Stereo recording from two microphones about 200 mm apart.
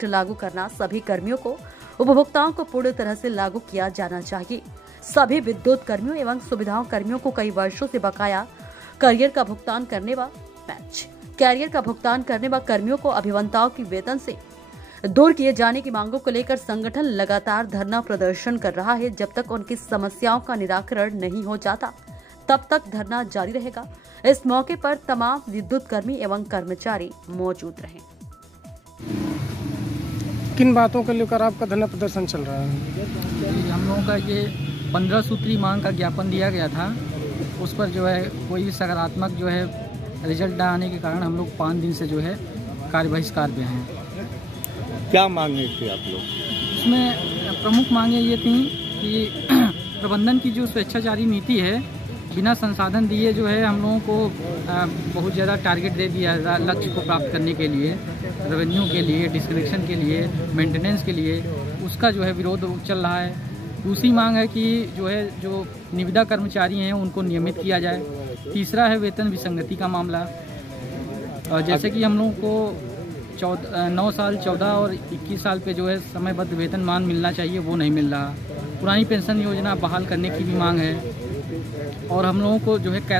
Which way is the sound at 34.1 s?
5° right (ahead or behind).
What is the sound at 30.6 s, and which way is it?
Speech, centre (ahead or behind).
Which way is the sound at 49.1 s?
10° right (ahead or behind).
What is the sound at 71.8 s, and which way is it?
Speech, 5° right (ahead or behind).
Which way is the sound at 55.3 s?
5° right (ahead or behind).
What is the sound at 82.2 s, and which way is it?
Speech, 5° right (ahead or behind).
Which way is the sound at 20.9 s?
15° right (ahead or behind).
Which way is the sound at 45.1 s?
30° right (ahead or behind).